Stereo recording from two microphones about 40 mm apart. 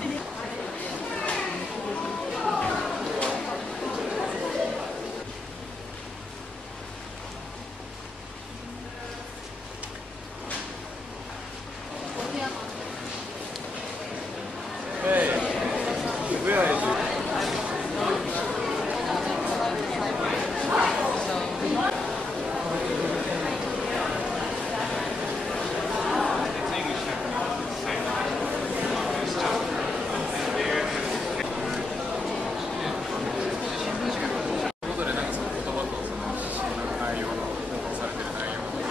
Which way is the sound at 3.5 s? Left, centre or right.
Centre.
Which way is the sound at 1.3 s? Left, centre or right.
Centre.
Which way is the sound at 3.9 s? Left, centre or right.
Centre.